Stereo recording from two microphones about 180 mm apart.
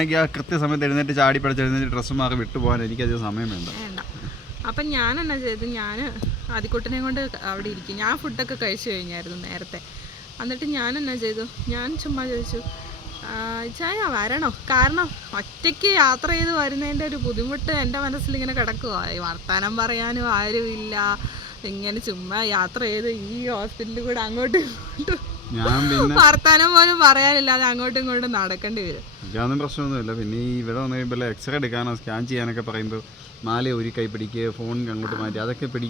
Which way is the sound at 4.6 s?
15° right (ahead or behind).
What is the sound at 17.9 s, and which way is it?
Speech, 20° right (ahead or behind).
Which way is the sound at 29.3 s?
Centre (ahead or behind).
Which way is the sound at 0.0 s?
Centre (ahead or behind).